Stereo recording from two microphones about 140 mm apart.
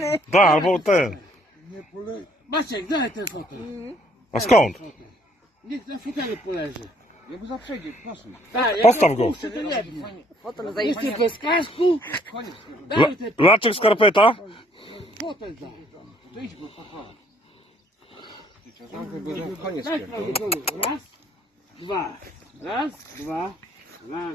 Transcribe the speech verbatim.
Tak, albo ten. Nie pole... Maciek, daj ten fotel. A skąd? Niech na fotelu poleży. Ja mu zaprzejdzie, proszę. Tak, postaw go. Puszczę, to nie fotel zajebany. Jest bez kasku? Laczek, skarpeta? Fotel daj. To idź go, pochwala. Koniec. Raz, dwa. Raz, dwa. Raz.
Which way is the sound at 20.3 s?
45° left (ahead or behind).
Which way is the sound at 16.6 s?
40° left (ahead or behind).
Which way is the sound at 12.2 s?
35° left (ahead or behind).